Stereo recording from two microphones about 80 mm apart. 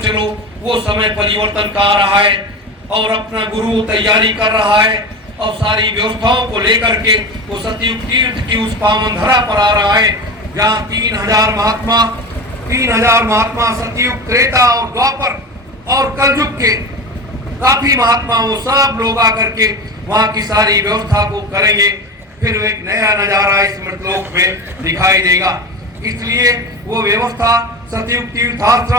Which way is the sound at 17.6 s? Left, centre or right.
Right.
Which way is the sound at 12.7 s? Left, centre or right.
Right.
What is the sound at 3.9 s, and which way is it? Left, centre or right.
A man's voice, right.